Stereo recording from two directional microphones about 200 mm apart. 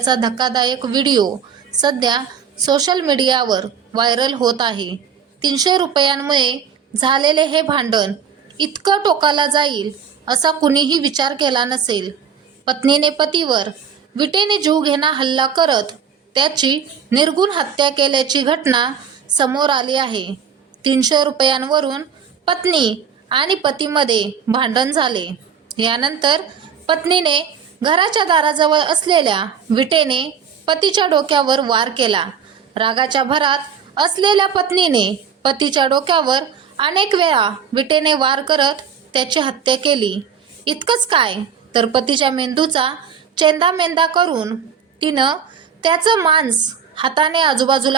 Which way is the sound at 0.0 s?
20° right (ahead or behind).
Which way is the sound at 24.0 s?
25° right (ahead or behind).